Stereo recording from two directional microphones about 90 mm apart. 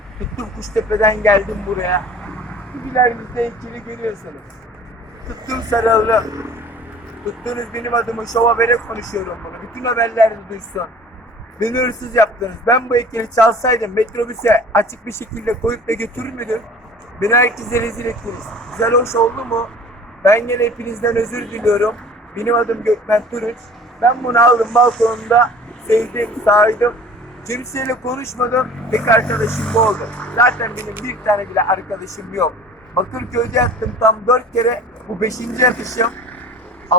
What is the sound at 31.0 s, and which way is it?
Speech, 30° left (ahead or behind).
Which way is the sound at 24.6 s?
10° left (ahead or behind).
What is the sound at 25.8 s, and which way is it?
Speech, 25° left (ahead or behind).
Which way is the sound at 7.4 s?
45° left (ahead or behind).